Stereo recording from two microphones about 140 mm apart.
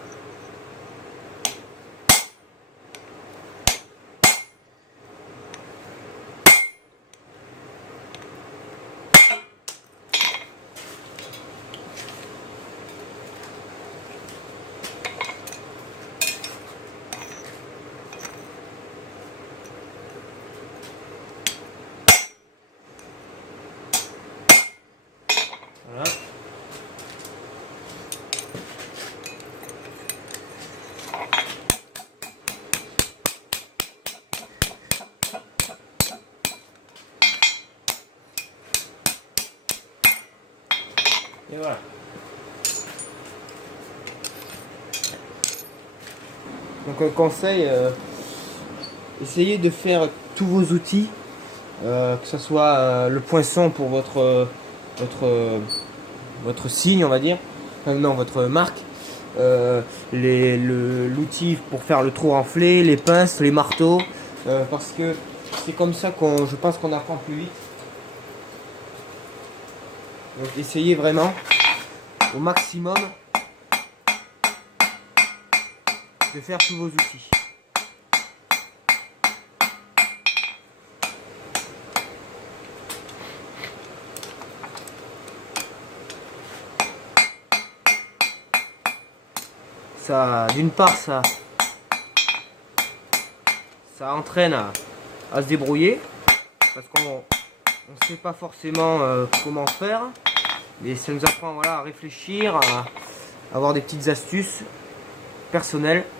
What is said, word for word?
Như vậy. Donc un conseil, euh, essayez de faire tous vos outils, euh, que ce soit euh, le poinçon pour votre, euh, votre, euh, votre signe, on va dire, enfin, non, votre marque, euh, l'outil pour faire le trou renflé, les pinces, les marteaux, euh, parce que c'est comme ça qu'on, je pense qu'on apprend plus vite. Donc essayez vraiment au maximum de faire tous vos outils. Ça, d'une part, ça, ça entraîne à, à se débrouiller parce qu'on on sait pas forcément euh, comment faire. Mais ça nous apprend voilà, à réfléchir, à avoir des petites astuces personnelles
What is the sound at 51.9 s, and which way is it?
Speech, 30° right (ahead or behind).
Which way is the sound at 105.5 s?
15° right (ahead or behind).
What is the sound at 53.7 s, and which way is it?
Speech, 40° right (ahead or behind).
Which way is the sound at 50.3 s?
25° right (ahead or behind).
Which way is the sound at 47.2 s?
25° right (ahead or behind).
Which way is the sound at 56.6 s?
30° right (ahead or behind).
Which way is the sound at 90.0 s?
15° right (ahead or behind).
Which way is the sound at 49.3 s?
40° right (ahead or behind).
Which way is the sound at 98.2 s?
10° right (ahead or behind).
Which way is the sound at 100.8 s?
10° right (ahead or behind).